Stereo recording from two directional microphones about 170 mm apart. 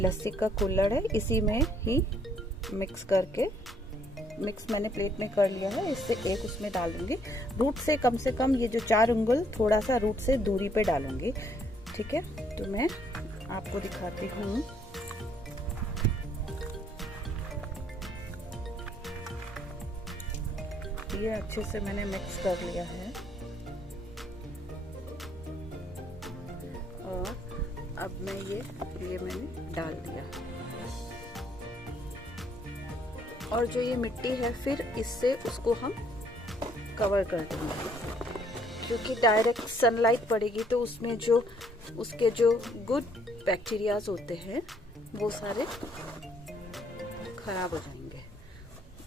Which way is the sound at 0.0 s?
15° left (ahead or behind).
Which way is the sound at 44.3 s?
30° left (ahead or behind).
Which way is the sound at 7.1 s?
20° left (ahead or behind).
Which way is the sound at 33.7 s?
25° left (ahead or behind).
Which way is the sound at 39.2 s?
20° left (ahead or behind).